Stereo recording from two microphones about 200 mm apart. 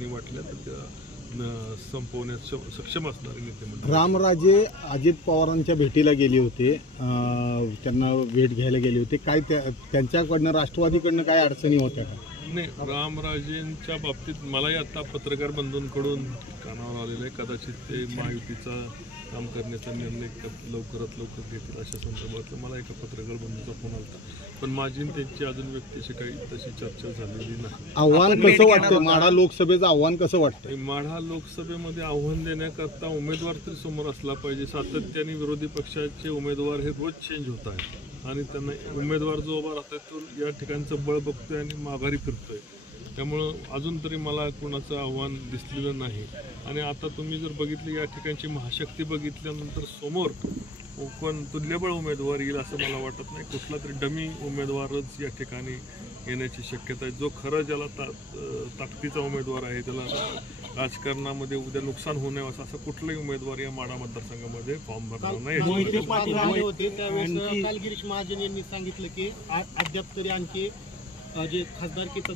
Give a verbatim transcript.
वाटल्या तर संपवण्यास सक्षम असणारे नेते म्हणून रामराजे अजित पवारांच्या भेटीला गेले होते, त्यांना भेट घ्यायला गेले होते. काय त्यांच्याकडनं राष्ट्रवादीकडनं काय अडचणी होत्या का? नाही, रामराजेंच्या बाबतीत मलाही आता पत्रकार बंधूंकडून कानावर आलेलं आहे. कदाचित ते महायुतीचा काम करण्याचा निर्णय लवकरात लवकर घेतील अशा संदर्भातलं मला एका पत्रकार बंधूचा फोन आला. पण माझी त्यांची अजून व्यक्तीशी काही तशी चर्चा झालेली नाही. आव्हान कसं वाटतं? माढा लोकसभेचं आव्हान कसं वाटतं? माढा लोकसभेमध्ये आव्हान देण्याकरता उमेदवार तरी समोर असला पाहिजे. सातत्याने विरोधी पक्षाचे उमेदवार हे रोज चेंज होत आहेत आणि त्यांना उमेदवार जो उभा राहतोय तो या ठिकाणचं बळ बघतोय आणि माघारी फिरतोय. त्यामुळं अजून तरी मला कोणाचं आव्हान दिसलेलं नाही. आणि आता तुम्ही जर बघितली या ठिकाणची महाशक्ती बघितल्यानंतर समोर कोण तुल्यबळ उमेदवार येईल असं मला वाटत नाही. कुठला तरी डमी उमेदवारच या ठिकाणी येण्याची शक्यता आहे. जो खरं ज्याला ता ताकदीचा उमेदवार आहे, त्याला राजकारणामध्ये उद्या नुकसान होऊ नये असं कुठलाही उमेदवार या माढा मतदारसंघामध्ये फॉर्म भरणार नाही. होते त्यावेळेस काल गिरीश महाजन यांनी सांगितलं की अद्याप तरी आणखी जे खासदारकीचं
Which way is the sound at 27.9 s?
30° left (ahead or behind).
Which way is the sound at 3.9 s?
35° left (ahead or behind).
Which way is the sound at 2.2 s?
15° right (ahead or behind).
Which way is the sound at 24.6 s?
15° right (ahead or behind).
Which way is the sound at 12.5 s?
15° right (ahead or behind).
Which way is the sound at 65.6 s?
30° left (ahead or behind).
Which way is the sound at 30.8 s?
15° right (ahead or behind).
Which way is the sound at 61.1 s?
10° right (ahead or behind).